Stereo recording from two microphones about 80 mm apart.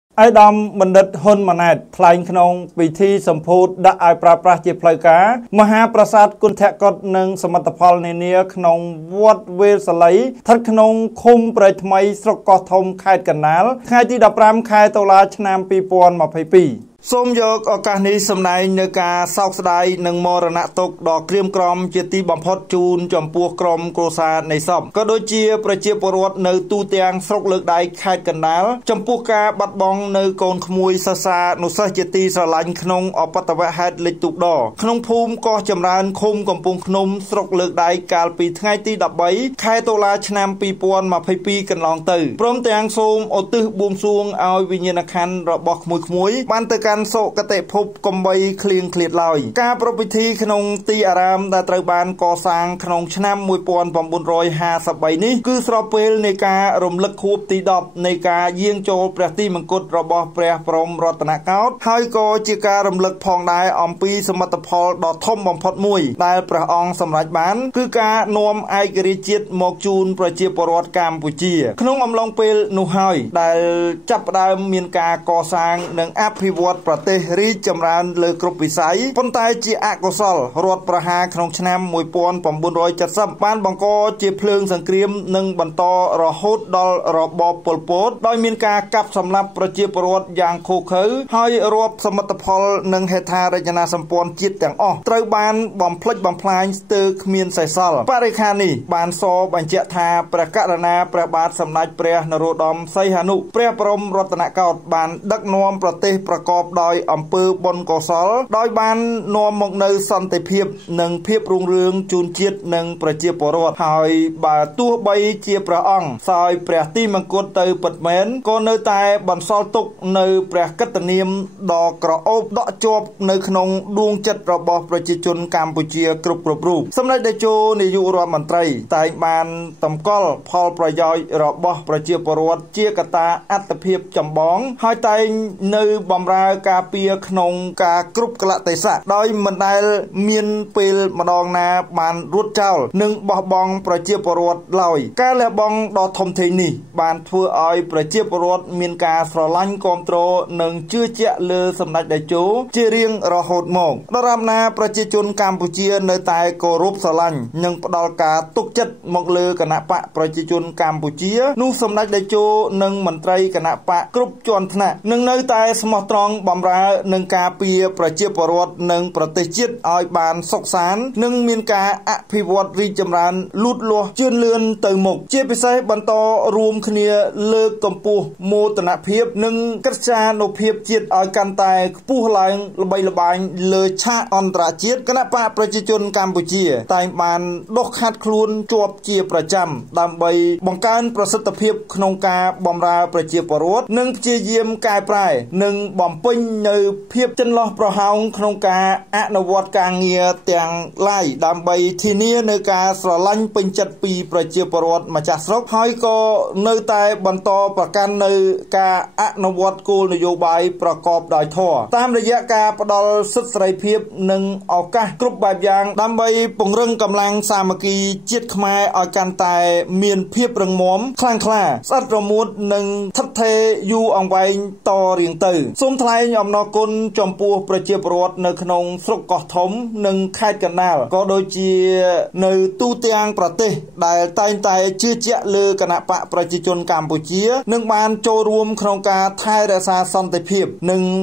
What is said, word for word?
ai đam mình đứt hôn mà này thay khung vị thi sầm phút đã ai pra pra chỉ plei cá Maha Prasad kun thẹt cột nâng Samatapal nenia khung vót về sấy thắt khung khumประทมัยสกอทมkhaiกันนัลkhaiที่ดับรำkhaiตัวลาชนามปีปอนมาปีปีส้มยกโอกาสนี้สมัยเนกาเศร้าสดายหนึ่งมรณะตกดอกเครียมกรอมเจตีบำพดจูนจอมปัวกรอมโกซาในซ่อมก็โดยเชียประเชียปรวดในตูเตียงสกเลือกได้คายกันนัลจอมปัวกาบัดบองในโกนขมวยซาซานุสเจตีสลันขนงอปัตตะวะฮัดลิตุกดอขนงภูมิก็จำรานคมกำปุงขนมสกเลือกได้กาลปีไงตีดับใบคายตัวลาชนามปีปอนมาปีปีกันลองตื่นพร้อมเตียงโสมอตึบวมซวงเอาวิญญาณคันระบอกขมวยขมวยบันเตกันโศกเตพบกมใบเคลียงเคลียดลอยการประพิธีขนมตีอารามดาตรบานก่อสร้างขนมชนะมวยปอนปอมบุญรอยหาสบายนี้คือสระเปลในการรมลึกคูบตีดอบในการเยี่ยงโจประตีมังกรระบอบแปรพรมรัตนเก้าให้ก่อจิการรมลึกพองได้อมปีสมัตพอลดอทอมบอมพดมวยได้ประองสำรัจบ้านคือการนวมไอกริจิตมกจูนประเจียปรวัตกัมพูชีขนมอมลองเปลนูไฮได้จับได้เมียนการก่อสร้างหนึ่งอภิวัตประเทศรีจำรานเลือกรุปวิสัยปนตายจีอากศลรถประหารขนมชนะมวยปอนปอมบุญรอยจัดซ้ำบ้านบังกอจีเพลิงสังเกตหนึ่งบรรทอรอฮุดดอลรอบอบปลโปดโดยมีการกับสำหรับประเจียปรวดอย่างโคเขยให้รวบสมัตพลหนึ่งเฮธาเรจนาสัมปอนจิตแต่งอ้อตรบ้านบอมพลิกบอมพลายสเตอร์เมียนใส่ซอลปาริคานีบานโซบัญเจธาประกาศนาประบาทสำนักเปรนโรดอมไซฮานุเปรปรมรัตนเก้าบานดักนวมประเทศประกอบโดยอำเภอบนกศลโดยบ้านนวมมกในสันติเพียบหนึ่งเพียบรุ่งเรืองจูนเจียดหนึ่งประเจียปรวดหอยบาตัวใบเจียประอ่องซอยเปรตีมังกรเตยปัดเมนก็เนยตายบันซอลตุกในเปรกัตเนียมดอกกระอบดอกจบในขนมดวงจัดระบอบประจิจุนกัมพูชีกรุบกรุบรูปสำนักเดโจในยุโรมันไตรตายบ้านตำกอลพอลประยอยระบอบประเจียปรวดเจียกตาอัตเพียบจำบ้องหอยตายในบำรากาเปียขนมกากรุบกระเตสะโดยมันได้เมียนเปลมาดองนาบานรุดเจ้าหนึ่งบ่บองประเจียปรวดลอยการและบองดอทมเทนีบานทั่วอ้อยประเจียปรวดเมียนกาสลันกอมโตรหนึ่งชื่อเจาเลอสำนักได้โจเจเรียงรอหดมองดารามนาประเจียจุนกัมพูชีในตายโกรุบสลันยังปดอลกาตุกจัดมกเลอคณะปะประเจียจุนกัมพูชีนู่สำนักได้โจหนึ่งมันไตรคณะปะกรุบจวนธนะหนึ่งในตายสมอตรองบำราหนึ่งกาเปียประเจียปรวดหนึ่งประเทศจิตอ้อยบานสกสารหนึ่งมีการอภิวัตรีจำรานลุดลัวเชื่อเลื่อนเติมหมกเจี๊ยบไปใส่บรรทอรวมขเนียเลิกกำปูโมตนะเพียบหนึ่งกัจจานุเพียบจิตอ้อยกันตายผู้หลายระบายระบายเลยชาอันตรายจิตคณะปะประชาชนกัมพูชีตายบานดอกขาดคลุนจวบเจียประจำตามใบบังการประสิทธิภาพขนมกาบอมราประเจียปรวดหนึ่งเจียเยี่ยมกายปลายหนึ่งบอมปิ้งในเพียบจันล้อประหารขนมกาอนวัตการเงียเตียงไล่ดำใบทีนี้ในการสลันเป็นจัดปีประเจียปรวดมาจากสกหอยก็ในตายบรรทอประกันในการอนวัตกูนโยบายประกอบโดยท่อตามระยะการประดอสุดใส่เพียบหนึ่งออกกะกรุบแบบอย่างดำใบปงเรื่องกำลังสามัคคีจิตขมายอาการตายเมียนเพียบรังม้อมคลางคลาสัตว์ระมุดหนึ่งทัดเทยูอ่างใบต่อเรียงตื่นส้มทลายยอมนอกุลจอมปัวประเจียปรวดในขนมสกกอทมหนึ่งคายกันนาก็โดยเจียในตู้เตียงประเทศได้ตายตายชื่อเจาเลอคณะปะประชาชนกัมพูชีหนึ่งบานโจรวมโครงการไทยรักษาสันติภาพหนึ่ง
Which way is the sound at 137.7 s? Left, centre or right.
Right.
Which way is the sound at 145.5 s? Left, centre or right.
Centre.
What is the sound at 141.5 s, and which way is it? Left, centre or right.
Mantra, right.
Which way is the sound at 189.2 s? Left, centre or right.
Right.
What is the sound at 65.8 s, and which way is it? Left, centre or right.
Speech, right.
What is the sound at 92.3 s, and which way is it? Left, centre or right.
Speech, right.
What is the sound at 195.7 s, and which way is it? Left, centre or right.
Speech, right.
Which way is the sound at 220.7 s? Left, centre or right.
Right.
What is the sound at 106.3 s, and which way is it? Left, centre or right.
Speech, right.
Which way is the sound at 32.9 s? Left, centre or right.
Centre.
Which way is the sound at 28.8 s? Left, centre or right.
Centre.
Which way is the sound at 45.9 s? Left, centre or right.
Right.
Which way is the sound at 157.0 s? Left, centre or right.
Right.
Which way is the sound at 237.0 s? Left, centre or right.
Right.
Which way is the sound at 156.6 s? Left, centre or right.
Right.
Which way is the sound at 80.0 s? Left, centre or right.
Right.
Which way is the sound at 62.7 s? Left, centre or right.
Right.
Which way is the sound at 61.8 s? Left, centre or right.
Right.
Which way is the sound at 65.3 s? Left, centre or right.
Centre.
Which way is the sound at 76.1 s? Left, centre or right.
Right.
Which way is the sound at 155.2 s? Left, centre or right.
Right.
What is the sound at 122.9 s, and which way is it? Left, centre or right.
Speech, right.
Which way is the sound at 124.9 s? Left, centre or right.
Right.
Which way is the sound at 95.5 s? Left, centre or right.
Centre.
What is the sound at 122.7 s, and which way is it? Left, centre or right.
Speech, right.